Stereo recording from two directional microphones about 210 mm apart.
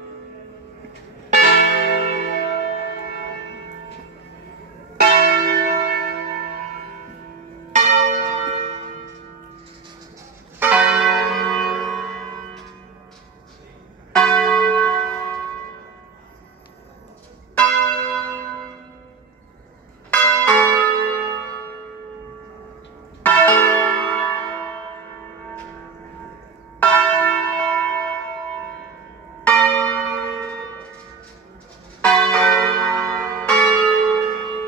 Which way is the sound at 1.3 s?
55° left (ahead or behind).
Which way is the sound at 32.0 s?
5° left (ahead or behind).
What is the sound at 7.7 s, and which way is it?
Church bell, 35° right (ahead or behind).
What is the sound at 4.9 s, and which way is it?
Church bell, 50° right (ahead or behind).